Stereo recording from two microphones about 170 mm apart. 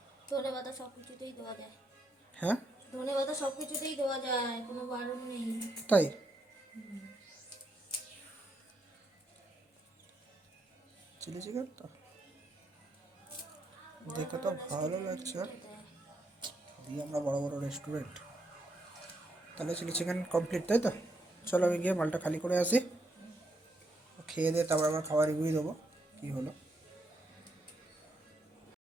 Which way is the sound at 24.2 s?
5° right (ahead or behind).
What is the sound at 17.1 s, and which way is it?
Speech, 15° right (ahead or behind).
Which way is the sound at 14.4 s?
25° right (ahead or behind).